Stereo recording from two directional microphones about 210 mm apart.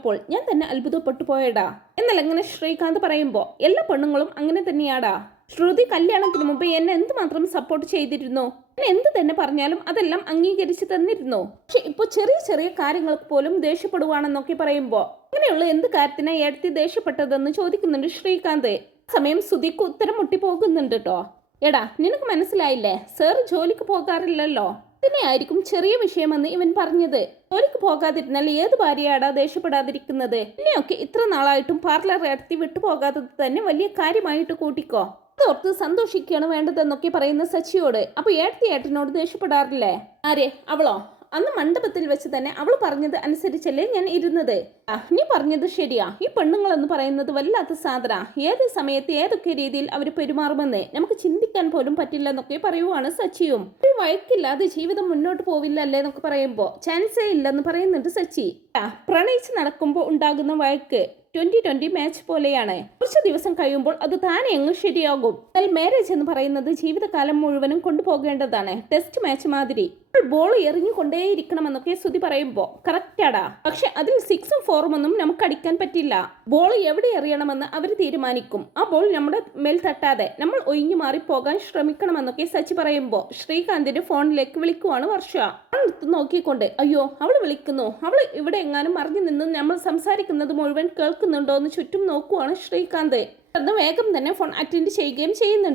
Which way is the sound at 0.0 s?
20° right (ahead or behind).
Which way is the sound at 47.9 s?
10° right (ahead or behind).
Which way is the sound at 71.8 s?
10° right (ahead or behind).